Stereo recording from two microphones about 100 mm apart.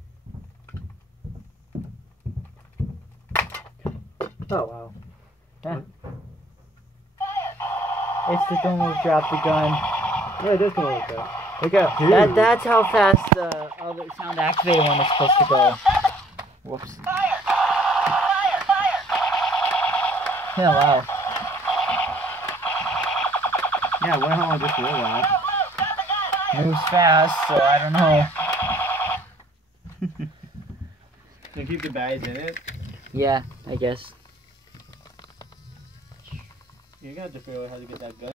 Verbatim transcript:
Oh wow. Yeah. It's the don't move, drop the gun. Yeah, it does go like that. Look at that. That's how fast the uh, the sound activated one is supposed to go. Whoops. Fire! Fire! Fire! Yeah, wow. Yeah, what the hell I just realized? Moves fast, so I don't know. Can you keep the bags in it? Yeah, I guess. You gotta figure out how to get that gun.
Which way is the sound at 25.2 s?
25° left (ahead or behind).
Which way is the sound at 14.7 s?
80° left.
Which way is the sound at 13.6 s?
15° right (ahead or behind).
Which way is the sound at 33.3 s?
50° right (ahead or behind).